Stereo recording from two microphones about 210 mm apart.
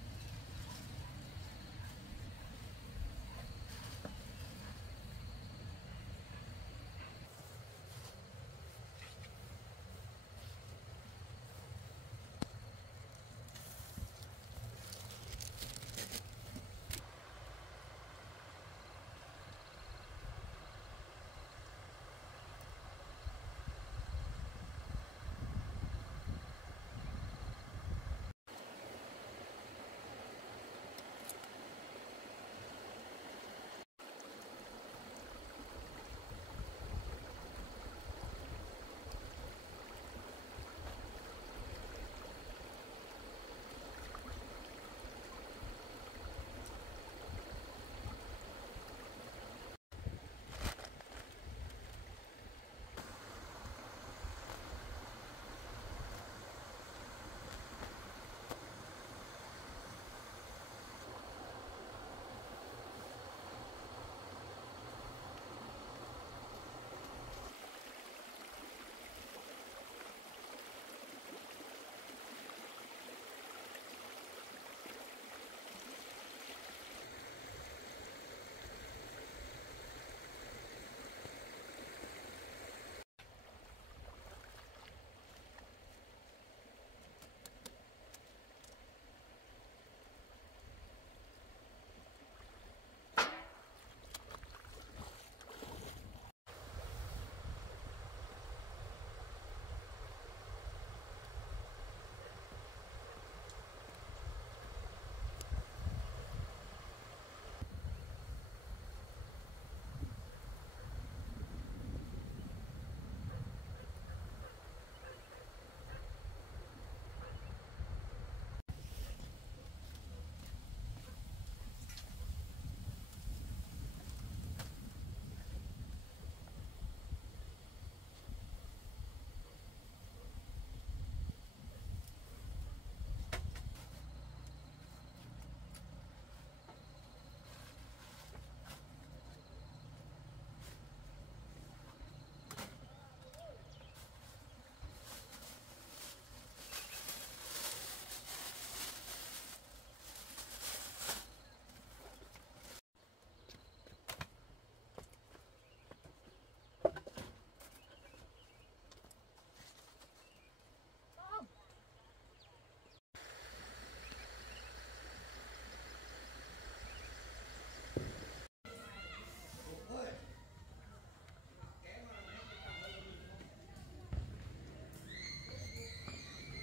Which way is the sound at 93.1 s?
15° left (ahead or behind).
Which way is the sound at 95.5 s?
25° left (ahead or behind).